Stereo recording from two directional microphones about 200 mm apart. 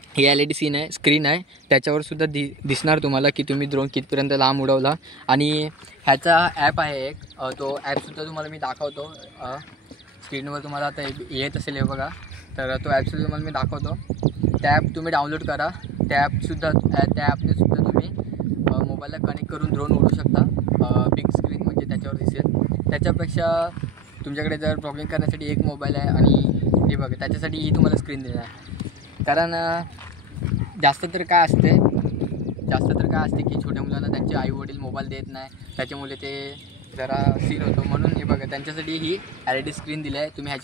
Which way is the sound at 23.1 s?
Centre (ahead or behind).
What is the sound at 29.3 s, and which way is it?
Speech, 25° right (ahead or behind).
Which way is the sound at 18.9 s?
Centre (ahead or behind).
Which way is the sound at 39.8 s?
Centre (ahead or behind).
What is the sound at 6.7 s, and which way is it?
Speech, 5° right (ahead or behind).